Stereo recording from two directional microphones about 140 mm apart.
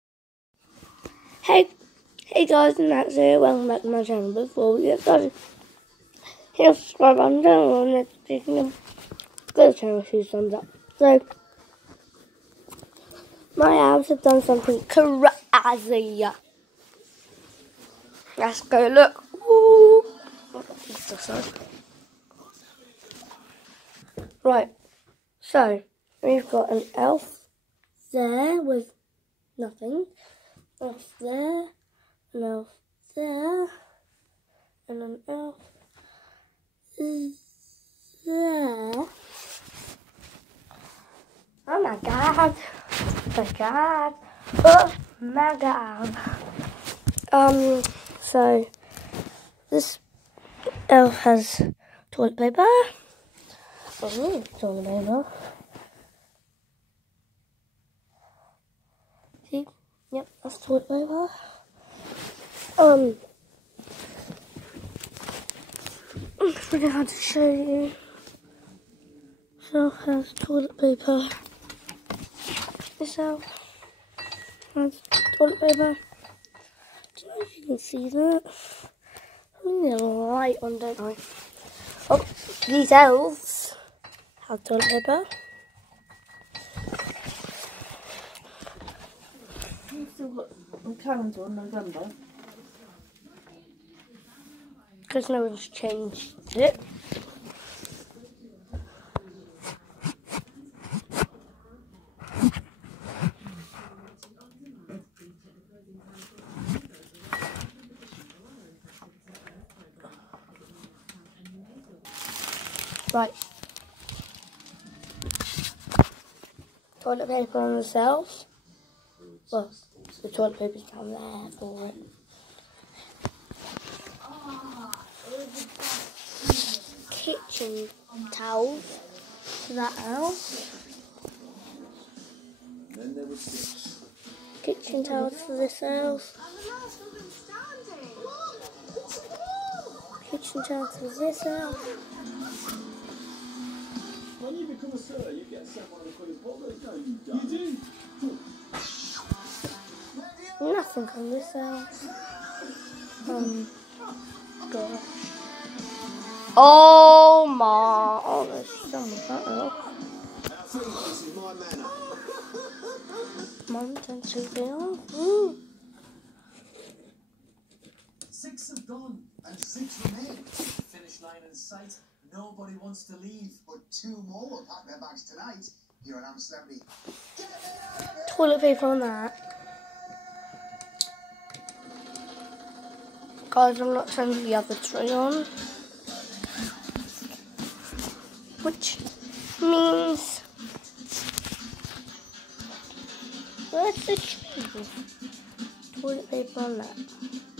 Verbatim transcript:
Hey, hey guys, and that's it. Welcome back to my channel. Before we get started, hit the subscribe button down below and you can give the channel a few thumbs up. So, my abs have done something crazy. Let's go look. Woo. Right, so we've got an elf there with nothing. Elf there, an elf there, and an elf there. Oh my god! Oh my god! Oh my god! Um, so this elf has toilet paper. Oh, toilet paper. See? Yep, that's toilet paper. Um, it's really hard to show you. This elf has toilet paper. This elf has toilet paper. I don't know if you can see that. I need a light on, don't I? Oh, these elves have toilet paper. I'm coming to November. Because no one's changed it. Right. Toilet paper on the shelf. Well, the toilet paper's down there for it. Kitchen towels for that elf. Kitchen towels for this elf. Kitchen towels for this elf. When you become a sir, you get sent one of the Queen's bottles, don't you? You do? Nothing on this elf. Um, gosh. Oh my! Oh, there's some of that elf. This is my manner. Mum turns to the elf. Six have gone and six remain. Finish line in sight. Nobody wants to leave, but two more will pack their bags tonight. You're an celebrity. Toilet paper on that. Guys, I'm not turning the other tray on. Which means... Where's the tree? Toilet paper on that.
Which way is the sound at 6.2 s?
10° right (ahead or behind).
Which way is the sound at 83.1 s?
25° right (ahead or behind).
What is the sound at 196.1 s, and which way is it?
Speech, 25° left (ahead or behind).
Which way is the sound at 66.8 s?
15° left (ahead or behind).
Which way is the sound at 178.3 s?
5° left (ahead or behind).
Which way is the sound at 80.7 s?
10° right (ahead or behind).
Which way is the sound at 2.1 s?
Centre (ahead or behind).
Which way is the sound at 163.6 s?
15° left (ahead or behind).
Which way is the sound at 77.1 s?
40° left (ahead or behind).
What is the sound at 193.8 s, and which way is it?
A child's voice, 10° left (ahead or behind).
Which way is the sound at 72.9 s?
5° left (ahead or behind).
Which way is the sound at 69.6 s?
30° left (ahead or behind).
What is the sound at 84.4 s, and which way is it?
Speech, 45° right (ahead or behind).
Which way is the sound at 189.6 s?
5° right (ahead or behind).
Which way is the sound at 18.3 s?
Centre (ahead or behind).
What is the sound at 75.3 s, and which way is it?
Speech, 40° left (ahead or behind).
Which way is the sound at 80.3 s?
10° left (ahead or behind).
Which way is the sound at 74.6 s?
45° left (ahead or behind).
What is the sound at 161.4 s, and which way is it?
Speech, 25° right (ahead or behind).